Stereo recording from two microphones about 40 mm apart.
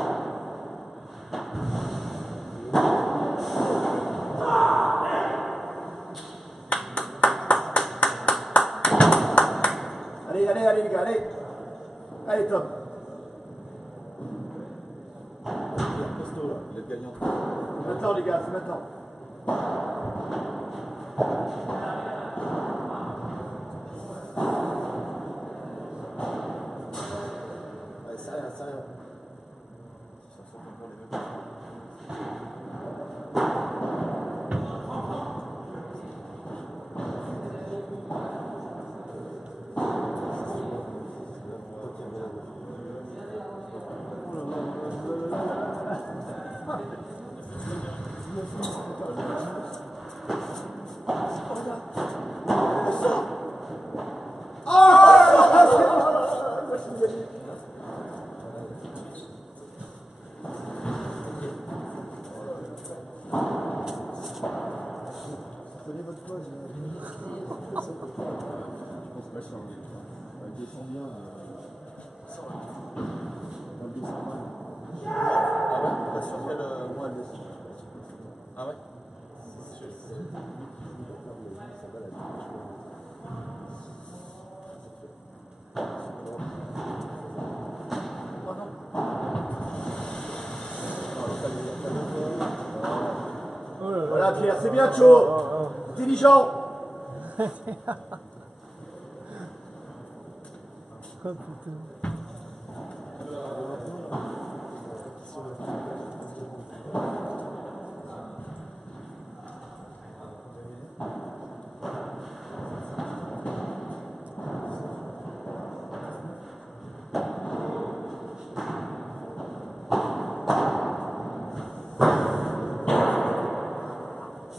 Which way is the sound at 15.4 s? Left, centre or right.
Centre.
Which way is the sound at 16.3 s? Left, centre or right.
Centre.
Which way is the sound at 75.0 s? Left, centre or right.
Centre.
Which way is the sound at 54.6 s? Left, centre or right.
Centre.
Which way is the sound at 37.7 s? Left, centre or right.
Centre.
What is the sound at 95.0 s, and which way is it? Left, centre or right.
Speech, centre.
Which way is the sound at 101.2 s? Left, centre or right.
Right.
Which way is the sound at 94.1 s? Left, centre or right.
Centre.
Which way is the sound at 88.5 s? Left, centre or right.
Centre.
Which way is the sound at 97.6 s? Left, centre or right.
Right.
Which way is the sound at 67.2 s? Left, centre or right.
Left.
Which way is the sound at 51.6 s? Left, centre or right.
Centre.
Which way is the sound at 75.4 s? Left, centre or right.
Centre.